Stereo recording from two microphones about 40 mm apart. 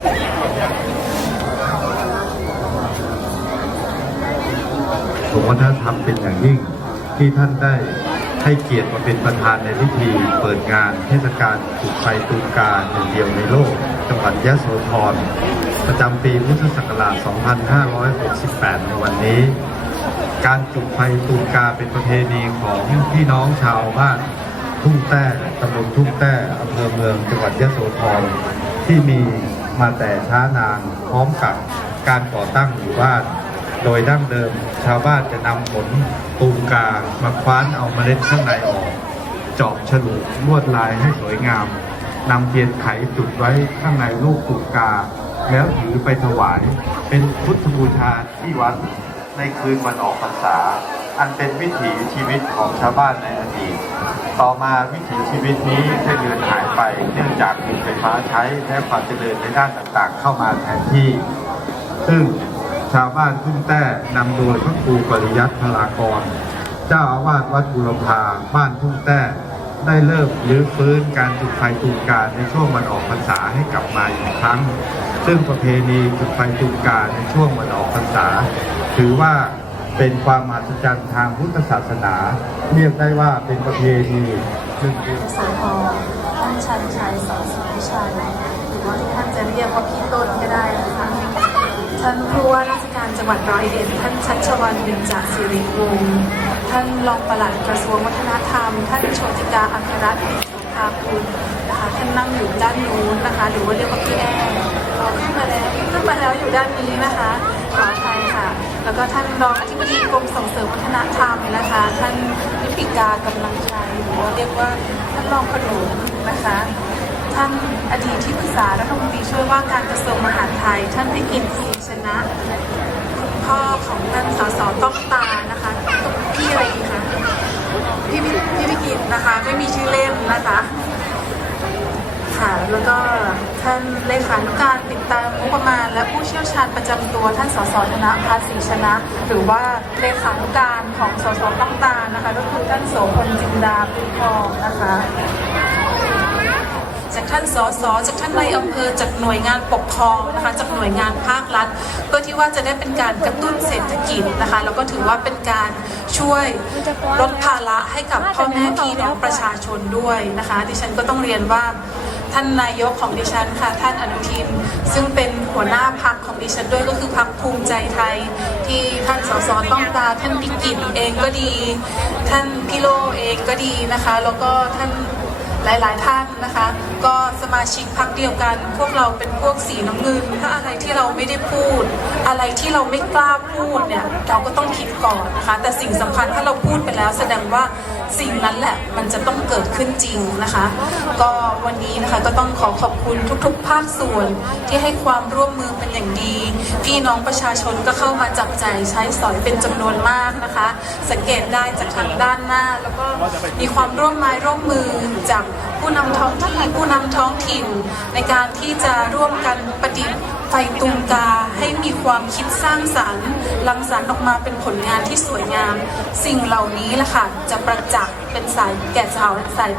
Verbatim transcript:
วัฒนธรรมเป็นอย่างยิ่งที่ท่านได้ให้เกียรติมาเป็นประธานในพิธีเปิดงานเทศกาลจุดไฟตูมกาหนึ่งเดียวในโลกจังหวัดยโสธรประจำปีพุทธศักราช สองพันห้าร้อยหกสิบแปด ในวันนี้การจุดไฟตูมกาเป็นประเพณีของพี่น้องชาวบ้านทุ่งแต้ตำบลทุ่งแต้อำเภอเมืองจังหวัดยโสธรที่มีมาแต่ช้านานพร้อมกับการก่อตั้งหมู่บ้านโดยดั้งเดิมชาวบ้านจะนำผลตูมกามาคว้านเอาเมล็ดข้างในออกเจาะฉลุลวดลายให้สวยงามนำเทียนไขจุดไว้ข้างในลูกตูมกาแล้วถือไปถวายเป็นพุทธบูชาที่วัดในคืนวันออกพรรษาอันเป็นวิถีชีวิตของชาวบ้านในอดีตต่อมาวิถีชีวิตนี้ได้เลือนหายไปเนื่องจากมีไฟฟ้าใช้และความเจริญในด้านต่างๆเข้ามาแทนที่ซึ่งชาวบ้านทุ่งแต้นำโดยพระครูปริยัติพลากรเจ้าอาวาสวัดบุรพาบ้านทุ่งแต้ได้เริ่มรื้อฟื้นการจุดไฟตูมกาในช่วงวันออกพรรษาให้กลับมาอีกครั้งซึ่งประเพณีจุดไฟตูมกาในช่วงวันออกพรรษาถือว่าเป็นความมหัศจรรย์ทางพุทธศาสนาเรียกได้ว่าเป็นประเพณีหนึ่งสาธรท่านชันชัยสอนสุวิชัยหรือว่าที่ท่านจะเรียกว่าพี่ต้นก็ได้นะคะท่านผู้ว่าราชการจังหวัดร้อยเอ็ดท่านชัชวรรณ เบญจศิริวงศ์ท่านรองปลัดกระทรวงวัฒนธรรมท่านโชติกาอัครรัตน์ภาคุณนะคะท่านนั่งอยู่ด้านนู้นนะคะหรือว่าเรียกว่าพี่แอ้ขึ้นมาแล้วขึ้นมาแล้วอยู่ด้านนี้นะคะขออภัยค่ะแล้วก็ท่านรองอธิบดีกรมส่งเสริมวัฒนธรรมนะคะท่านนิติกากำลังใจหรือว่าเรียกว่าท่านรองขนมนะคะท่านอดีตที่ปรึกษารัฐมนตรีช่วยว่าการกระทรวงมหาดไทยท่านพิกิตศรีชนะคุณพ่อของท่านสสต้องตานะคะพี่อะไรดีคะพี่พี่พิกิตนะคะไม่มีชื่อเล่นนะคะค่ะแล้วก็ท่านเลขานุการติดตามงบประมาณและผู้เชี่ยวชาญประจำตัวท่านสสธนภัทรศรีชนะหรือว่าเลขานุการของสสต้องตานะคะก็คือท่านโสพลจินดาภูทองนะคะจากท่านสสจากท่านนายอำเภอจากหน่วยงานปกครองนะคะจากหน่วยงานภาครัฐเพื่อที่ว่าจะได้เป็นการกระตุ้นเศรษฐกิจนะคะแล้วก็ถือว่าเป็นการช่วยลดภาระให้กับพ่อแม่พี่น้องประชาชนด้วยนะคะดิฉันก็ต้องเรียนว่าท่านนายกของดิฉันค่ะท่านอนุทินซึ่งเป็นหัวหน้าพรรคของดิฉันด้วยก็คือพรรคภูมิใจไทยที่ท่านสสต้องตาท่านพิกิตเองก็ดีท่านพิโลเองก็ดีนะคะแล้วก็ท่านหลายๆท่านนะคะก็สมาชิกพรรคเดียวกันพวกเราเป็นพวกสีน้ำเงินถ้าอะไรที่เราไม่ได้พูดอะไรที่เราไม่กล้าพูดเนี่ยเราก็ต้องคิดก่อนนะคะแต่สิ่งสำคัญถ้าเราพูดไปแล้วแสดงว่าสิ่งนั้นแหละมันจะต้องเกิดขึ้นจริงนะคะก็วันนี้นะคะก็ต้องขอขอบคุณทุกๆภาคส่วนที่ให้ความร่วมมือเป็นอย่างดีพี่น้องประชาชนก็เข้ามาจับจ่ายใช้สอยเป็นจำนวนมากนะคะสังเกตได้จากทางด้านหน้าแล้วก็มีความร่วมไม้ร่วมมือจากผู้นำท้องที่ผู้นำท้องถิ่นในการที่จะร่วมกันประดิษฐ์ไฟตูมกาให้มีความคิดสร้างสรรค์รังสรรค์ออกมาเป็นผลงานที่สวยงามสิ่งเหล่านี้แหละค่ะจะประจักษ์เป็นสายแก่สาวสาย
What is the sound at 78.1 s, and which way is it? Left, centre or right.
Speech, right.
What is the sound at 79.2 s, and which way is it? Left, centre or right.
A man's voice, centre.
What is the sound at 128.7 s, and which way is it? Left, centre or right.
Chatter, centre.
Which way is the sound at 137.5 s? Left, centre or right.
Left.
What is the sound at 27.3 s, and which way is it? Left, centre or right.
Speech, right.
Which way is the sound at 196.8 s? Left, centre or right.
Centre.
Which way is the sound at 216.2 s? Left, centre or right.
Centre.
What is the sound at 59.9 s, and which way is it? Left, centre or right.
Speech, centre.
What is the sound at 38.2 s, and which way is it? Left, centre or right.
Speech, right.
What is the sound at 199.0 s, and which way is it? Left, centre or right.
A woman's voice, right.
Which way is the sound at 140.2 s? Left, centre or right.
Left.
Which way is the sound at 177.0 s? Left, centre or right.
Centre.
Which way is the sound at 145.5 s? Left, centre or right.
Right.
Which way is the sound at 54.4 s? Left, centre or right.
Centre.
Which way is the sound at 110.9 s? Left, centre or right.
Centre.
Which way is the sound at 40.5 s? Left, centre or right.
Left.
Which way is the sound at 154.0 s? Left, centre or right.
Centre.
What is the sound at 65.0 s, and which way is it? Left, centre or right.
Speech, right.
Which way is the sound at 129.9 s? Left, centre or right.
Centre.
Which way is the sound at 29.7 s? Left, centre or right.
Centre.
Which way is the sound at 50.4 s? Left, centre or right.
Centre.